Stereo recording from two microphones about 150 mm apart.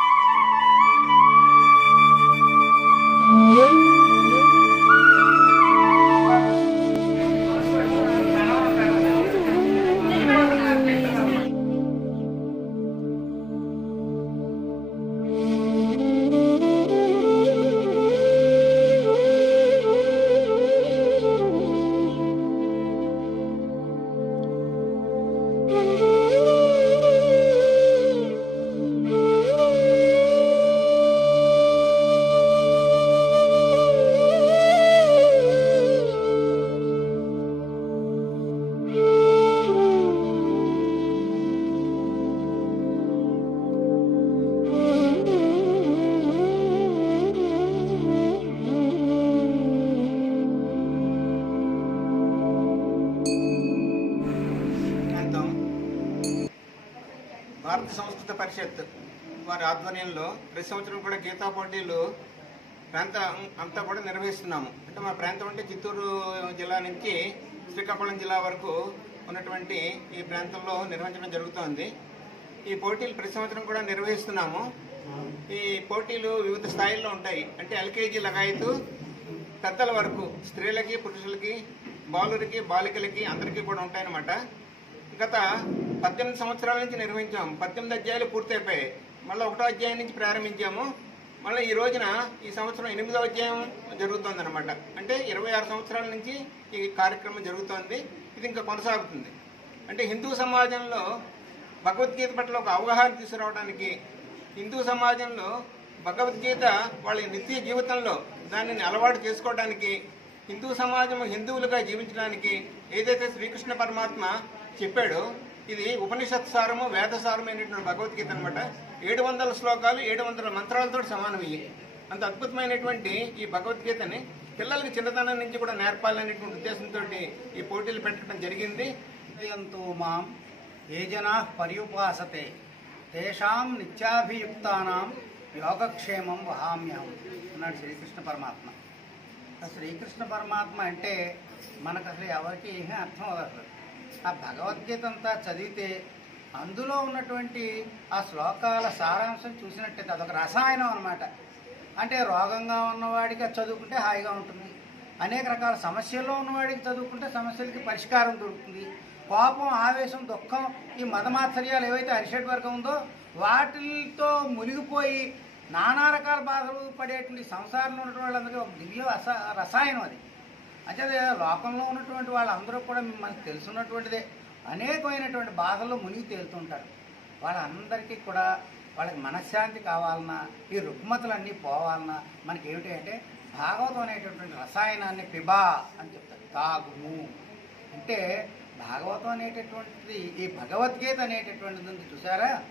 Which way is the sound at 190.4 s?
10° right (ahead or behind).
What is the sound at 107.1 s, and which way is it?
A man's voice, 5° right (ahead or behind).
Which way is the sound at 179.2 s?
10° right (ahead or behind).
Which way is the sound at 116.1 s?
5° right (ahead or behind).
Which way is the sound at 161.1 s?
5° right (ahead or behind).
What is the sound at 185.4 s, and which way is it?
A man's voice, 10° right (ahead or behind).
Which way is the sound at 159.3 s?
10° right (ahead or behind).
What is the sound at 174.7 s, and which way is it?
A man's voice, 15° right (ahead or behind).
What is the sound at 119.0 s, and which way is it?
A man's voice, 5° right (ahead or behind).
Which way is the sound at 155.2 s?
5° right (ahead or behind).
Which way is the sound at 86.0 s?
10° right (ahead or behind).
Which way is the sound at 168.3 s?
10° right (ahead or behind).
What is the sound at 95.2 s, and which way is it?
A man's voice, 5° right (ahead or behind).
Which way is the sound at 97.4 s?
10° right (ahead or behind).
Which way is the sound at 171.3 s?
10° right (ahead or behind).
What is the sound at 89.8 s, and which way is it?
A man's voice, 5° right (ahead or behind).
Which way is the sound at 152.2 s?
15° right (ahead or behind).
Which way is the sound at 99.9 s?
5° right (ahead or behind).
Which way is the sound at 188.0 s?
10° right (ahead or behind).